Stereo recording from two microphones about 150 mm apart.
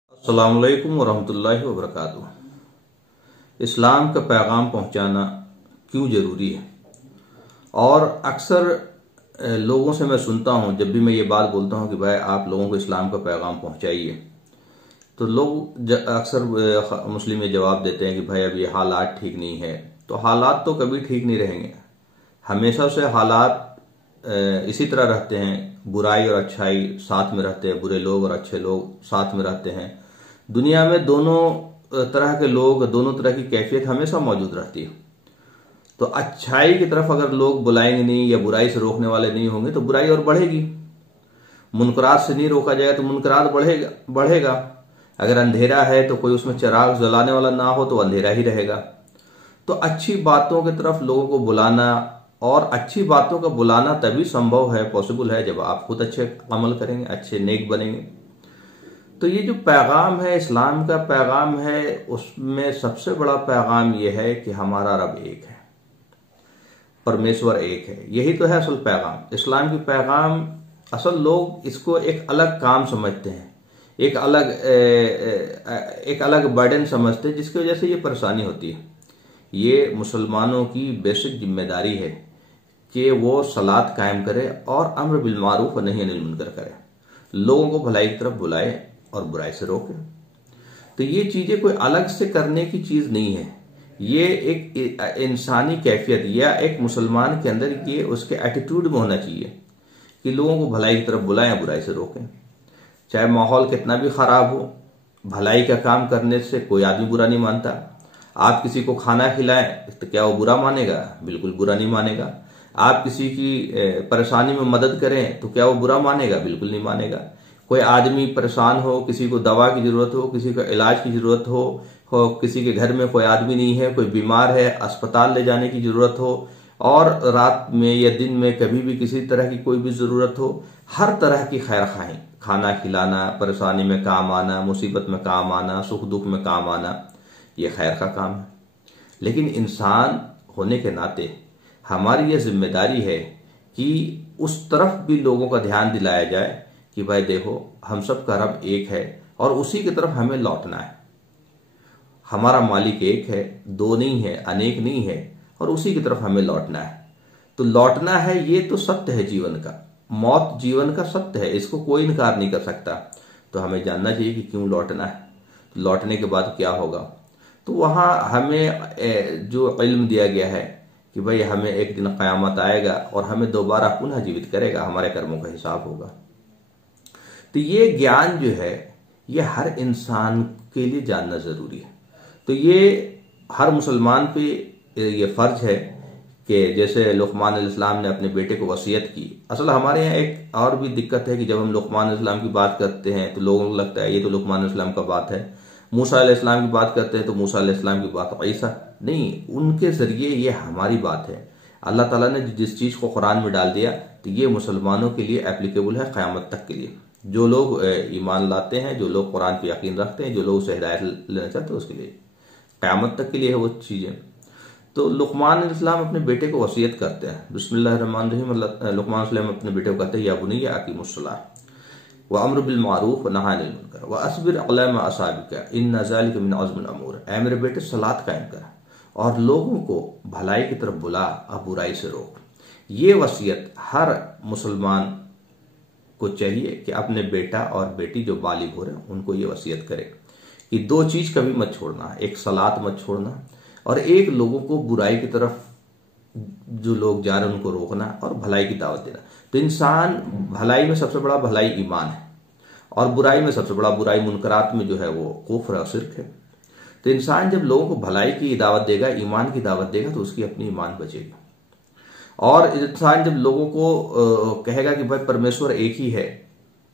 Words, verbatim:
अस्सलामुअलैकुम वरहमतुल्लाहि वबरकातुहू। इस्लाम का पैगाम पहुंचाना क्यों ज़रूरी है? और अक्सर लोगों से मैं सुनता हूं, जब भी मैं ये बात बोलता हूं कि भाई आप लोगों को इस्लाम का पैगाम पहुंचाइए, तो लोग अक्सर मुस्लिम में जवाब देते हैं कि भाई अब ये हालात ठीक नहीं है। तो हालात तो कभी ठीक नहीं रहेंगे, हमेशा से हालात इसी तरह रहते हैं। बुराई और अच्छाई साथ में रहते हैं, बुरे लोग और अच्छे लोग साथ में रहते हैं। दुनिया में दोनों तरह के लोग, दोनों तरह की कैफियत हमेशा मौजूद रहती है। तो अच्छाई की तरफ अगर लोग बुलाएंगे नहीं या बुराई से रोकने वाले नहीं होंगे तो बुराई और बढ़ेगी। मुनकरात से नहीं रोका जाएगा तो मुनकरात बढ़ेगा बढ़ेगा अगर अंधेरा है तो कोई उसमें चिराग जलाने वाला ना हो तो अंधेरा ही रहेगा। तो अच्छी बातों की तरफ लोगों को बुलाना, और अच्छी बातों का बुलाना तभी संभव है, पॉसिबल है, जब आप खुद अच्छे अमल करेंगे, अच्छे नेक बनेंगे। तो ये जो पैगाम है, इस्लाम का पैगाम है, उसमें सबसे बड़ा पैगाम यह है कि हमारा रब एक है, परमेश्वर एक है। यही तो है असल पैगाम। इस्लाम की पैगाम, असल लोग इसको एक अलग काम समझते हैं, एक अलग एक अलग बर्डन समझते हैं, जिसकी वजह से ये परेशानी होती है। ये मुसलमानों की बेसिक जिम्मेदारी है कि वो सलात कायम करे और अम्र बिल मारूफ और नही अनिल मुनकर करे, लोगों को भलाई की तरफ बुलाए और बुराई से रोके। तो ये चीजें कोई अलग से करने की चीज नहीं है, ये एक इंसानी कैफियत या एक मुसलमान के अंदर ये उसके एटीट्यूड में होना चाहिए कि लोगों को भलाई की तरफ बुलाएं, बुराई से रोकें। चाहे माहौल कितना भी खराब हो, भलाई का काम करने से कोई आदमी बुरा नहीं मानता। आप किसी को खाना खिलाएं तो क्या वो बुरा मानेगा? बिल्कुल बुरा नहीं मानेगा। आप किसी की परेशानी में मदद करें तो क्या वो बुरा मानेगा? बिल्कुल नहीं मानेगा। कोई आदमी परेशान हो, किसी को दवा की जरूरत हो, किसी को इलाज की जरूरत हो, हो किसी के घर में कोई आदमी नहीं है, कोई बीमार है, अस्पताल ले जाने की जरूरत हो, और रात में या दिन में कभी भी किसी तरह की कोई भी जरूरत हो, हर तरह की खैर खाएं, खाना खिलाना, परेशानी में काम आना, मुसीबत में काम आना, सुख दुख में काम आना, ये खैर का काम है। लेकिन इंसान होने के नाते हमारी ये जिम्मेदारी है कि उस तरफ भी लोगों का ध्यान दिलाया जाए कि भाई देखो, हम सब का रब एक है और उसी की तरफ हमें लौटना है। हमारा मालिक एक है, दो नहीं है, अनेक नहीं है, और उसी की तरफ हमें लौटना है। तो लौटना है, ये तो सत्य है जीवन का, मौत जीवन का सत्य है, इसको कोई इनकार नहीं कर सकता। तो हमें जानना चाहिए कि क्यों लौटना है, लौटने के बाद क्या होगा। तो वहां हमें जो इल्म दिया गया है कि भाई हमें एक दिन क़यामत आएगा और हमें दोबारा पुनः जीवित करेगा, हमारे कर्मों का हिसाब होगा। तो ये ज्ञान जो है ये हर इंसान के लिए जानना जरूरी है। तो ये हर मुसलमान पे ये फर्ज है कि जैसे लुक़मान अलैहिस्सलाम ने अपने बेटे को वसीयत की। असल हमारे यहाँ एक और भी दिक्कत है कि जब हम लुक़मान अलैहिस्सलाम की बात करते हैं तो लोगों को लगता है ये तो लुक़मान अलैहिस्सलाम का बात है। मूसा अलैहिस्सलाम की बात करते हैं तो मूसा अलैहिस्सलाम की बात ईसा नहीं, उनके जरिए ये हमारी बात है। अल्लाह ताला ने जिस चीज को कुरान में डाल दिया तो ये मुसलमानों के लिए एप्लीकेबल है क़यामत तक के लिए। जो लोग ईमान लाते हैं, जो लोग कुरान पे यकीन रखते हैं, जो लोग उसे हिदायत लेना चाहते हैं, उसके लिए क़यामत तक के लिए है वो चीजें। तो लुक़मान अलैहिस्सलाम अपने बेटे को वसीयत करते हैं, बिस्मिल्लाहिर्रहमानिर्रहीम। लुक़मान अलैहिस्सलाम अपने बेटे को कहते हैं, या बुनय्या अक़ीमुस्सलाह व अम्र बिल मारूफ व नही अनिल मुनकर व अस्बिर अला मा असाबिका इन्ना ज़ालिका मिन अज़्मिल अमूर। ऐ मेरे बेटे, सलात कायम कर और लोगों को भलाई की तरफ बुला और बुराई से रोक। ये वसीयत हर मुसलमान को चाहिए कि अपने बेटा और बेटी जो बालिग हो रहे हैं उनको ये वसीयत करे कि दो चीज कभी मत छोड़ना, एक सलात मत छोड़ना और एक लोगों को बुराई की तरफ जो लोग जा रहे हैं उनको रोकना और भलाई की दावत देना। तो इंसान भलाई में सबसे बड़ा भलाई ईमान है और बुराई में सबसे बड़ा बुराई मुनकरात में जो है वो कुफ्र और शिर्क है। तो इंसान जब लोगों को भलाई की दावत देगा, ईमान की दावत देगा, तो उसकी अपनी ईमान बचेगी। और इंसान जब लोगों को कहेगा कि भाई परमेश्वर एक ही है,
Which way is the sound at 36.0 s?
25° left (ahead or behind).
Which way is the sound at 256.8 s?
30° left (ahead or behind).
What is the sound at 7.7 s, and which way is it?
Speech, 25° left (ahead or behind).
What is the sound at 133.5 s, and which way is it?
A man's voice, 25° left (ahead or behind).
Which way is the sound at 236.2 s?
30° left (ahead or behind).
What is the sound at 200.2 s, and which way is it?
Speech, 30° left (ahead or behind).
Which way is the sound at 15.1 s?
25° left (ahead or behind).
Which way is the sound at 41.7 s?
30° left (ahead or behind).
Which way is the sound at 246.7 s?
30° left (ahead or behind).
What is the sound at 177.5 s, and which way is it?
Speech, 25° left (ahead or behind).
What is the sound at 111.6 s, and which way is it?
Speech, 30° left (ahead or behind).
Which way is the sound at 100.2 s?
25° left (ahead or behind).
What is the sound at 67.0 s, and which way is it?
Speech, 25° left (ahead or behind).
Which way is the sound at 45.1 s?
30° left (ahead or behind).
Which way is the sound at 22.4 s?
25° left (ahead or behind).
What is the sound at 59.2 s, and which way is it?
Speech, 30° left (ahead or behind).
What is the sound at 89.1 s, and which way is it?
Speech, 25° left (ahead or behind).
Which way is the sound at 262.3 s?
30° left (ahead or behind).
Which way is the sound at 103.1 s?
30° left (ahead or behind).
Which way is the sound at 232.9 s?
30° left (ahead or behind).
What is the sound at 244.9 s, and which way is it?
Speech, 30° left (ahead or behind).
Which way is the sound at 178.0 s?
30° left (ahead or behind).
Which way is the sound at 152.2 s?
30° left (ahead or behind).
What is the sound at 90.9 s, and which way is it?
Speech, 30° left (ahead or behind).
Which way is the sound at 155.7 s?
30° left (ahead or behind).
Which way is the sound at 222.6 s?
30° left (ahead or behind).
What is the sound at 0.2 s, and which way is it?
Speech, 25° left (ahead or behind).